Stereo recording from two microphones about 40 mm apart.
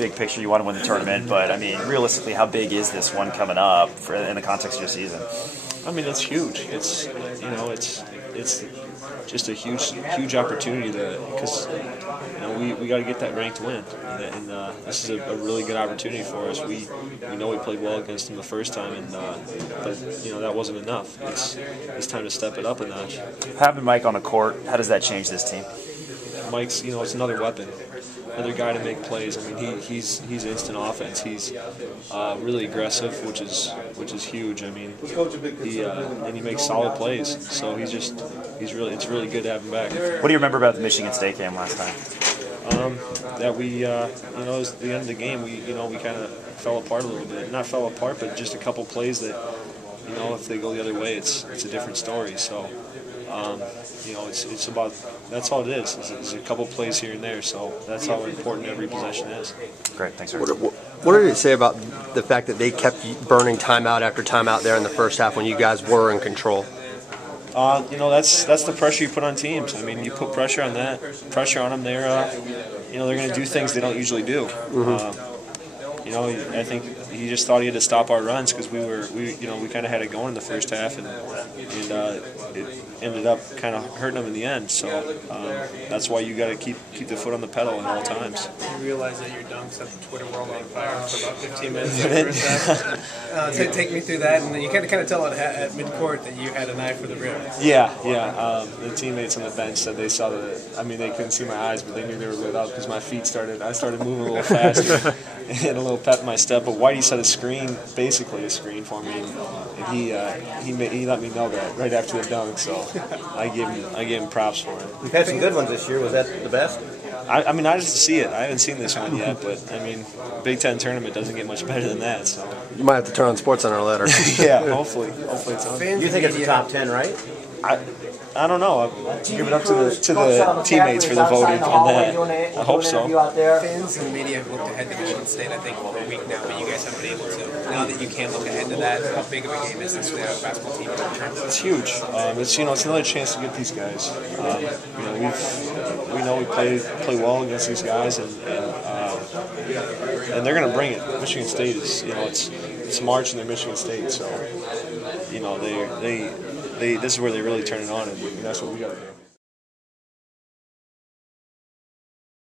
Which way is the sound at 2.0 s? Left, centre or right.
Right.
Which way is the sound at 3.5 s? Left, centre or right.
Right.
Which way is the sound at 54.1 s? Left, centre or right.
Centre.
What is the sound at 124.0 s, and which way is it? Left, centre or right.
A man's voice, centre.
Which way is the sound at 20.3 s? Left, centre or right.
Centre.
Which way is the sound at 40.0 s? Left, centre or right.
Right.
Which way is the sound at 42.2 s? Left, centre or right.
Left.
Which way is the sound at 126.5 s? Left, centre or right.
Right.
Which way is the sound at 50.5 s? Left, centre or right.
Centre.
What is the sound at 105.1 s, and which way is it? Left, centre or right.
A man's voice, centre.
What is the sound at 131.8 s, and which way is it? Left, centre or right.
A man's voice, centre.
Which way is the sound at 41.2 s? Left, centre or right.
Right.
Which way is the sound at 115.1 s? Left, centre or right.
Right.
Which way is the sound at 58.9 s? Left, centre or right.
Centre.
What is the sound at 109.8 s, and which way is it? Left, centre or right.
A man's voice, centre.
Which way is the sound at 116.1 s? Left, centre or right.
Right.